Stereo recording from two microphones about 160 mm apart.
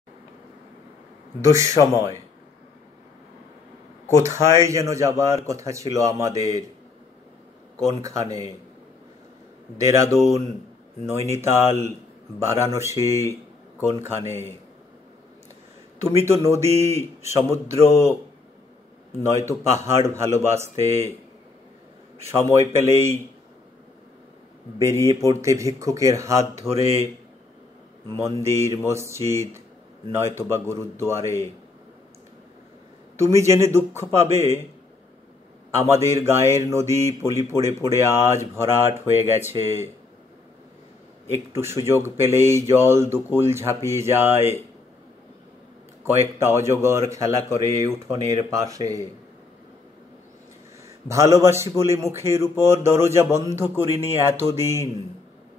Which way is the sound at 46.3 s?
15° right (ahead or behind).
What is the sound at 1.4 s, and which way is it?
Speech, 20° right (ahead or behind).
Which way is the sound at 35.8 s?
15° right (ahead or behind).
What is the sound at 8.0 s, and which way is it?
Speech, 20° right (ahead or behind).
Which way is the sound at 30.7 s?
15° right (ahead or behind).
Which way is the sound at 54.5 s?
15° right (ahead or behind).